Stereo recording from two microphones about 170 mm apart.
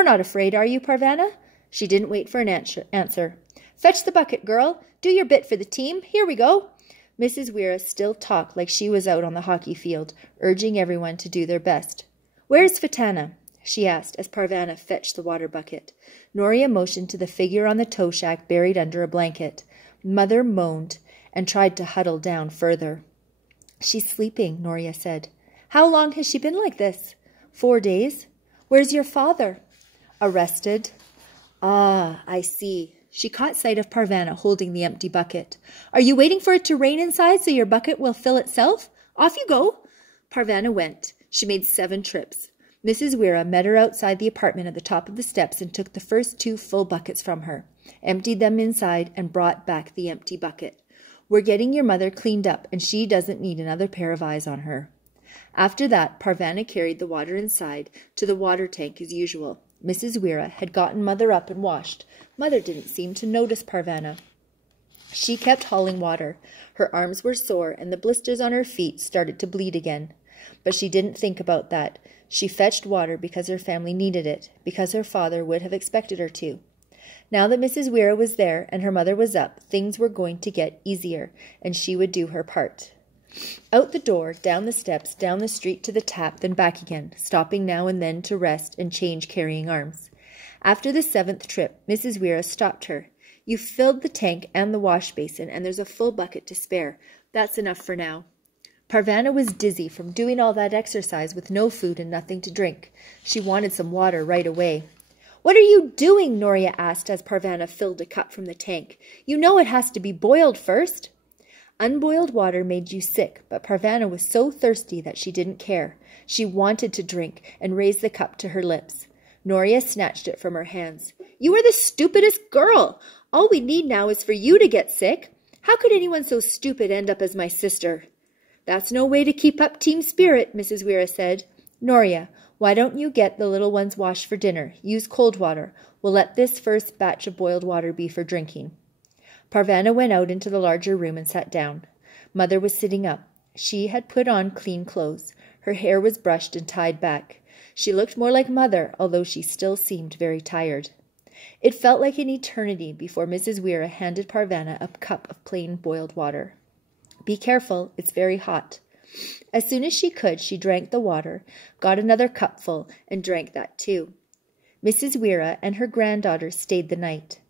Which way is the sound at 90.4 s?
60° left (ahead or behind).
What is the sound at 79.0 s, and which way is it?
A woman's voice, 50° right (ahead or behind).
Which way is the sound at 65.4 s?
50° left (ahead or behind).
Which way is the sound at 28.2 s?
55° left (ahead or behind).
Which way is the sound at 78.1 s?
55° left (ahead or behind).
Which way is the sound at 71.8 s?
45° right (ahead or behind).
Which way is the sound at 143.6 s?
55° left (ahead or behind).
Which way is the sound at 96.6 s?
55° left (ahead or behind).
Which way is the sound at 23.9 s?
55° left (ahead or behind).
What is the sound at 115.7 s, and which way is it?
A woman's voice, 65° left (ahead or behind).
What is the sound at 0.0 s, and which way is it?
Speech, 55° left (ahead or behind).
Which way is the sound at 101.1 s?
75° left (ahead or behind).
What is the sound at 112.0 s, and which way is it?
A woman's voice, 55° left (ahead or behind).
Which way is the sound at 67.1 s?
50° right (ahead or behind).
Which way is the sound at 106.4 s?
55° left (ahead or behind).